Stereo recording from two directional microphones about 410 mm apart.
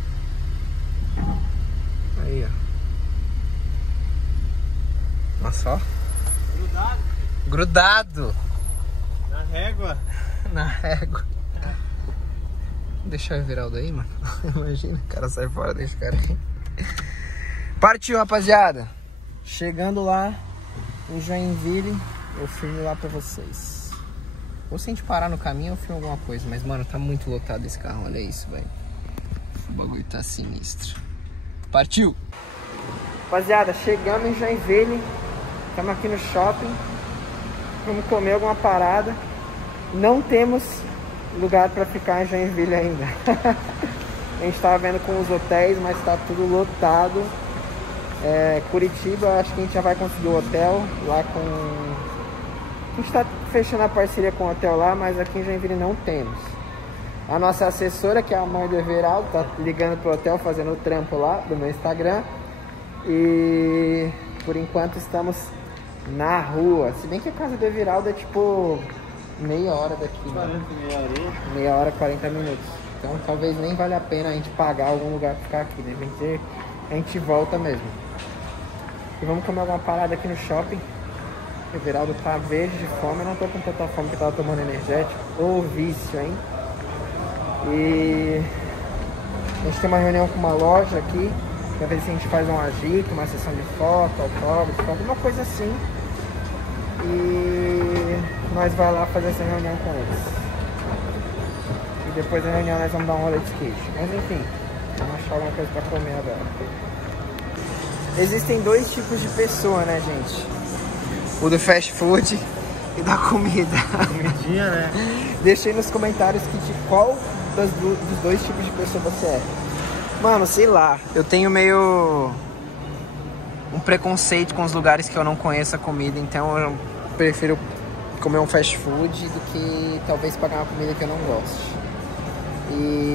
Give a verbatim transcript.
Aí, ó. Olha só. Grudado. Grudado. Na régua. Na régua. Deixa eu virar o daí, mano. Imagina, o cara sai fora, deixa o cara aí. Partiu, rapaziada. Chegando lá em Joinville, eu filmo lá pra vocês. Ou se a gente parar no caminho, eu filmo alguma coisa. Mas, mano, tá muito lotado esse carro. Olha isso, velho. O bagulho tá sinistro. Partiu! Rapaziada, chegamos em Joinville. Estamos aqui no shopping. Vamos comer alguma parada. Não temos lugar pra ficar em Joinville ainda. A gente tava vendo com os hotéis, mas tá tudo lotado. É, Curitiba, acho que a gente já vai conseguir o hotel lá com... A gente tá fechando a parceria com o hotel lá, mas aqui em Joinville não temos. A nossa assessora, que é a mãe do Everaldo, tá ligando pro hotel, fazendo o trampo lá do meu Instagram. E por enquanto estamos na rua. Se bem que a casa do Everaldo é tipo meia hora daqui, né? Meia hora. Meia hora, quarenta minutos. Então talvez nem valha a pena a gente pagar algum lugar pra ficar aqui, né? A gente, a gente volta mesmo. E vamos comer alguma parada aqui no shopping. O Everaldo tá verde de fome. Eu não tô com tanta fome porque eu tava tomando energético. Ô vício, hein? E a gente tem uma reunião com uma loja aqui pra ver se a gente faz um agito, uma sessão de foto, autógrafo, alguma coisa assim. E nós vai lá fazer essa reunião com eles. E depois da reunião nós vamos dar um rolê de skate. Mas enfim, vamos achar alguma coisa pra comer agora. Existem dois tipos de pessoa, né, gente? O do fast food e da comida. Comidinha, né? Deixa aí nos comentários que de qual das do, dos dois tipos de pessoa você é. Mano, sei lá, eu tenho meio um preconceito com os lugares que eu não conheço a comida, então eu prefiro comer um fast food do que talvez pagar uma comida que eu não gosto. E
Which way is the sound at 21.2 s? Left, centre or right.
Centre.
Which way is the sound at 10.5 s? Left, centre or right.
Centre.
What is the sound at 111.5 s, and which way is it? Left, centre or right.
Speech, centre.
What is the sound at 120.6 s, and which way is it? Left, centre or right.
Speech, centre.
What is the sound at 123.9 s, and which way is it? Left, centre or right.
Speech, centre.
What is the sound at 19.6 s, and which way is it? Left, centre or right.
Speech, centre.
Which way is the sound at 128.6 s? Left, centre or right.
Left.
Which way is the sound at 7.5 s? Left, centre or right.
Centre.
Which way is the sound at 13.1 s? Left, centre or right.
Centre.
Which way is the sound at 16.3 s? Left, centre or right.
Centre.